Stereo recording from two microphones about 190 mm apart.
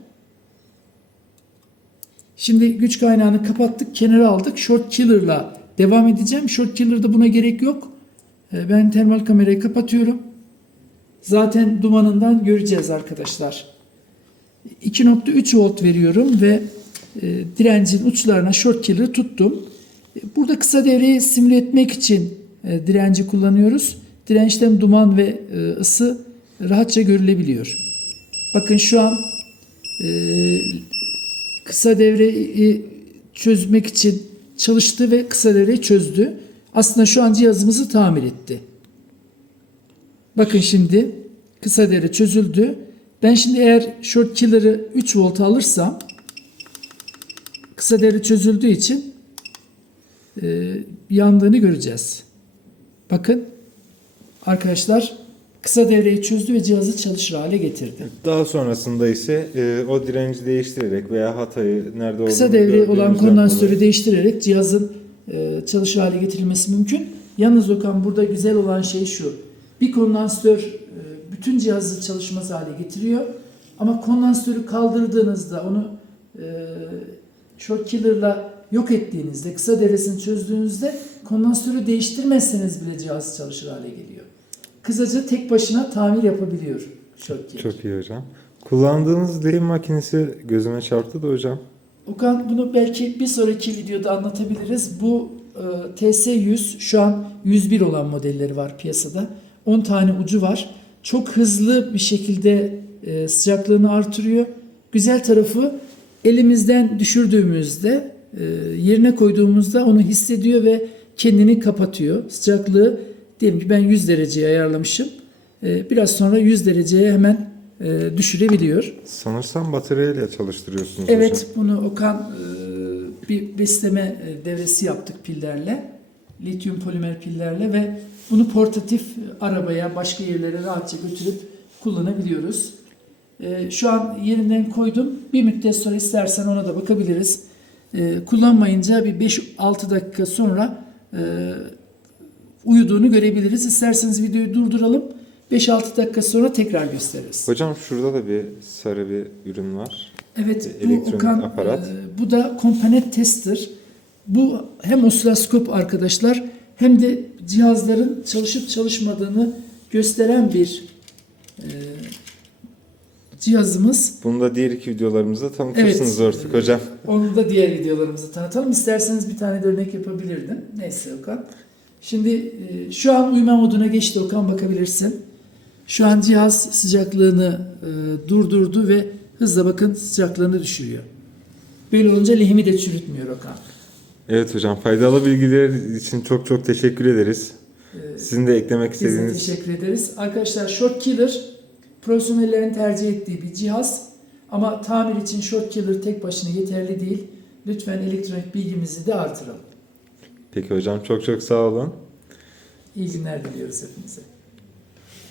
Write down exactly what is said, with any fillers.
Şimdi güç kaynağını kapattık, kenara aldık. Short killer'la devam edeceğim. Short killer'da buna gerek yok. Ben termal kamerayı kapatıyorum. Zaten dumanından göreceğiz arkadaşlar. iki nokta üç volt veriyorum ve e, direncin uçlarına short killer'ı tuttum. Burada kısa devreyi simüle etmek için e, direnci kullanıyoruz. Dirençten duman ve e, ısı rahatça görülebiliyor. Bakın şu an e, kısa devreyi çözmek için çalıştı ve kısa devreyi çözdü. Aslında şu an cihazımızı tamir etti. Bakın şimdi kısa devre çözüldü. Ben şimdi eğer short killer'ı üç volt alırsam kısa devre çözüldüğü için e, yandığını göreceğiz. Bakın arkadaşlar kısa devreyi çözdü ve cihazı çalışır hale getirdi. Daha sonrasında ise e, o direnci değiştirerek veya hatayı nerede olduğunu kısa devre olan kondansatörü değiştirerek cihazın e, çalışır hale getirilmesi mümkün. Yalnız Okan burada güzel olan şey şu. Bir kondansatör e, bütün cihazı çalışmaz hale getiriyor. Ama kondansatörü kaldırdığınızda onu e, short killer'la yok ettiğinizde, kısa devresini çözdüğünüzde kondansatörü değiştirmezseniz bile cihaz çalışır hale geliyor. Kısaca tek başına tamir yapabiliyor short killer. Çok iyi hocam. Kullandığınız lehim makinesi gözüme çarptı da hocam. Okan bunu belki bir sonraki videoda anlatabiliriz. Bu e, T S yüz şu an yüz bir olan modelleri var piyasada. on tane ucu var. Çok hızlı bir şekilde e, sıcaklığını artırıyor. Güzel tarafı elimizden düşürdüğümüzde e, yerine koyduğumuzda onu hissediyor ve kendini kapatıyor. Sıcaklığı diyelim ki ben yüz dereceye ayarlamışım. E, biraz sonra yüz dereceye hemen e, düşürebiliyor. Sanırsam bataryayla çalıştırıyorsunuz evet, hocam. Evet bunu Okan e, bir besleme devresi yaptık pillerle. Lityum polimer pillerle ve bunu portatif arabaya, başka yerlere rahatça götürüp kullanabiliyoruz. Ee, şu an yerinden koydum. Bir müddet sonra istersen ona da bakabiliriz. Ee, kullanmayınca bir beş altı dakika sonra e, uyuduğunu görebiliriz. İsterseniz videoyu durduralım. beş altı dakika sonra tekrar gösteririz. Hocam şurada da bir sarı bir ürün var. Evet bu Okan, aparat. E, bu da komponent tester. Bu hem osiloskop arkadaşlar hem de cihazların çalışıp çalışmadığını gösteren bir e, cihazımız. Bunu da diğer iki videolarımızda tanıtırsınız evet, artık hocam. Onu da diğer videolarımızda tanıtalım. İsterseniz bir tane de örnek yapabilirdim. Neyse Okan. Şimdi e, şu an uyuma moduna geçti Okan, bakabilirsin. Şu an cihaz sıcaklığını e, durdurdu ve hızla bakın sıcaklığını düşürüyor. Böyle olunca lehimi de çürütmüyor Okan. Evet hocam, faydalı bilgiler için çok çok teşekkür ederiz. Ee, Sizin de eklemek istediğiniz... Biz de teşekkür ederiz. Arkadaşlar short killer profesyonellerin tercih ettiği bir cihaz. Ama tamir için short killer tek başına yeterli değil. Lütfen elektronik bilgimizi de artıralım. Peki hocam, çok çok sağ olun. İyi günler diliyoruz hepinize.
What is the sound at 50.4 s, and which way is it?
A woman's voice, 55° left (ahead or behind).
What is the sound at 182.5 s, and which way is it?
A man's voice, 35° left (ahead or behind).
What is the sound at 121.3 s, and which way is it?
Speech, 60° left (ahead or behind).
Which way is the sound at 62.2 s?
55° left (ahead or behind).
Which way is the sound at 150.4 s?
60° left (ahead or behind).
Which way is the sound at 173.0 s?
25° left (ahead or behind).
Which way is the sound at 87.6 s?
10° right (ahead or behind).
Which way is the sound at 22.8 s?
50° left (ahead or behind).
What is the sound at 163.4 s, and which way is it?
A woman's voice, 70° left (ahead or behind).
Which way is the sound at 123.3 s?
50° left (ahead or behind).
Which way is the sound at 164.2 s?
5° right (ahead or behind).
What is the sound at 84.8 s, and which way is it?
Speech, 20° left (ahead or behind).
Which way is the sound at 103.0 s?
40° left (ahead or behind).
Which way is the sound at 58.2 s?
10° right (ahead or behind).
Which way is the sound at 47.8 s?
65° left (ahead or behind).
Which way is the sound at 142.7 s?
65° left (ahead or behind).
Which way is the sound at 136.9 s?
45° left (ahead or behind).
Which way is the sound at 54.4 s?
50° left (ahead or behind).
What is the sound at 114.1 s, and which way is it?
Speech, 65° left (ahead or behind).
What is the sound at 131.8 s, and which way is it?
Speech, 25° left (ahead or behind).